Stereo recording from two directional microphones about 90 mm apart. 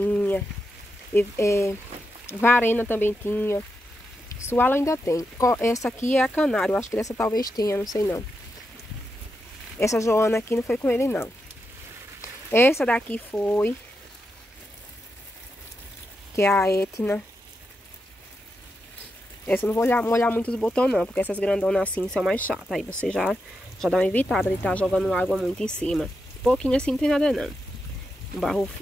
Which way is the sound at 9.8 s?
35° left (ahead or behind).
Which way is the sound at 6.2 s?
10° left (ahead or behind).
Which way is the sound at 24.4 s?
15° left (ahead or behind).